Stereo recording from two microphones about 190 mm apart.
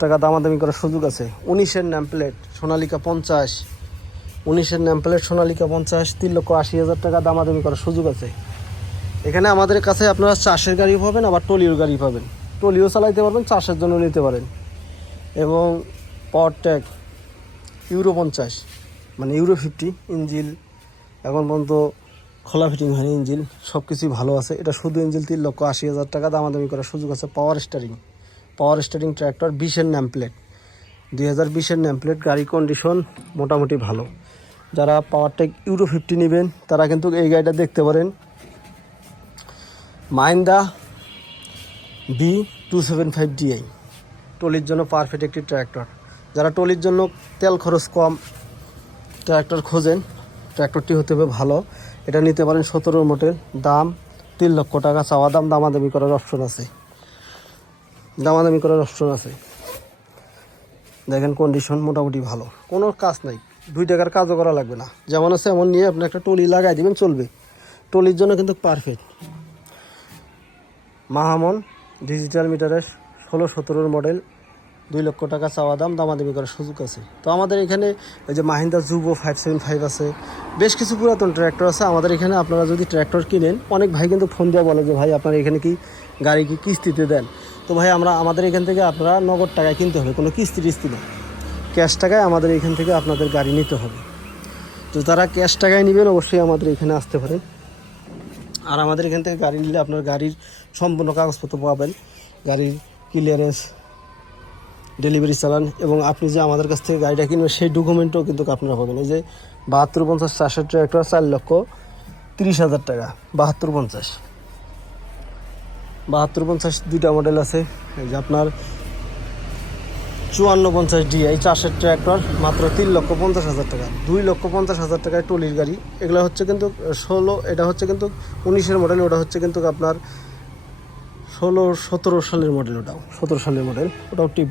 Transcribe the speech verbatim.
টাকা দামাদামি করার সুযোগ আছে। উনিশের ন্যাম প্লেট সোনালিকা পঞ্চাশ, উনিশের ন্যাম প্লেট সোনালিকা পঞ্চাশ, তিন লক্ষ আশি হাজার টাকা দামাদামি করার সুযোগ আছে। এখানে আমাদের কাছে আপনারা চাষের গাড়ি পাবেন, আবার টলিওর গাড়ি পাবেন। টলিও চালাইতে পারবেন, চাষের জন্য নিতে পারেন। এবং পাওয়ার ট্যাগ ইউরো পঞ্চাশ মানে ইউরো ফিফটি ইঞ্জিল এখন পর্যন্ত খোলা ফিটিং হয়নি, ইঞ্জিল সব কিছুই ভালো আছে। এটা শুধু ইঞ্জিল তিন লক্ষ আশি হাজার টাকা দামাদামি করার সুযোগ আছে। পাওয়ার স্টারিং, পাওয়ার স্টারিং ট্র্যাক্টর বিশের ন্যাম প্লেট, দুই হাজার বিশের ন্যাম প্লেট, গাড়ি কন্ডিশন মোটামুটি ভালো। যারা পাওয়ার ট্যাগ ইউরো ফিফটি নেবেন তারা কিন্তু এই গাড়িটা দেখতে পারেন। Mahindra B two seven five DI টলির জন্য পারফেক্ট একটি ট্র্যাক্টর। যারা টলির জন্য তেল খরচ কম ট্র্যাক্টর খোঁজেন, ট্র্যাক্টরটি হতে হবে ভালো। এটা নিতে পারেন সতেরো মডেল, দাম তিন লক্ষ টাকা চাওয়া দাম, দামাদামি করার অপশন আছে, দামাদামি করার অপশন আছে। দেখেন কন্ডিশন মোটামুটি ভালো, কোনো কাজ নাই, দুই টাকার কাজও করা লাগবে না। যেমন আছে এমন নিয়ে আপনি একটা টলি লাগাই দিবেন, চলবে। টলির জন্য কিন্তু পারফেক্ট। মাহামন ডিজিটাল মিটারের ষোলো সতেরোর মডেল, দুই লক্ষ টাকা চাওয়া দাম, দামাদামি করার সুযোগ আছে। তো আমাদের এখানে এই যে মাহিন্দ্রা জুবো ফাইভ সেভেন ফাইভ আছে, বেশ কিছু পুরাতন ট্র্যাক্টর আছে আমাদের এখানে। আপনারা যদি ট্র্যাক্টর কিনেন, অনেক ভাই কিন্তু ফোন দেওয়া বলে যে ভাই আপনার এখানে কি গাড়ি কি কিস্তিতে দেন? তো ভাই আমরা আমাদের এখান থেকে আপনারা নগদ টাকায় কিনতে হবে, কোনো কিস্তি টিস্তি না, ক্যাশ টাকায় আমাদের এখান থেকে আপনাদের গাড়ি নিতে হবে। তো তারা ক্যাশ টাকায় নেবেন অবশ্যই আমাদের এখানে আসতে পারেন। আর আমাদের এখান থেকে গাড়ি নিলে আপনার গাড়ির সম্পূর্ণ কাগজপত্র পাবেন, গাড়ির ক্লিয়ারেন্স, ডেলিভারি চালান, এবং আপনি যে আমাদের কাছ থেকে গাড়িটা কিনবেন সেই ডকুমেন্টও কিন্তু আপনারা পাবেন। এই যে বাহাত্তর পঞ্চাশ চারশো ট্র্যাক্টর চার লক্ষ তিরিশ হাজার টাকা, বাহাত্তর পঞ্চাশ বাহাত্তর পঞ্চাশ দুইটা মডেল আছে। এই যে আপনার চুয়ান্ন পঞ্চাশ ডিআই চাষের ট্র্যাক্টর মাত্র তিন লক্ষ পঞ্চাশ হাজার টাকা, দুই লক্ষ পঞ্চাশ হাজার টাকায় টলির গাড়ি। এগুলো হচ্ছে কিন্তু ষোলো, এটা হচ্ছে কিন্তু উনিশের মডেল, ওটা হচ্ছে কিন্তু আপনার ষোলো সতেরো সালের মডেল, ওটাও সতেরো সালের মডেল, ওটাও টিপ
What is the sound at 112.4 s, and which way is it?
Speech, centre (ahead or behind).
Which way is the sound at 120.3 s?
35° left (ahead or behind).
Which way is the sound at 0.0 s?
10° left (ahead or behind).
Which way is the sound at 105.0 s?
40° left (ahead or behind).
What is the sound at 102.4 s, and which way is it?
Speech, 45° left (ahead or behind).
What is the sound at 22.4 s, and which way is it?
Speech, 35° left (ahead or behind).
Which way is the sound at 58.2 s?
20° left (ahead or behind).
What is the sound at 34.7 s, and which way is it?
A man's voice, 5° right (ahead or behind).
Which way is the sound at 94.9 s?
30° left (ahead or behind).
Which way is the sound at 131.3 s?
20° left (ahead or behind).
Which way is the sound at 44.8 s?
10° left (ahead or behind).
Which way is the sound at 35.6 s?
15° left (ahead or behind).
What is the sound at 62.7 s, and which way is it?
A man's voice, 5° left (ahead or behind).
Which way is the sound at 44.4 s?
10° left (ahead or behind).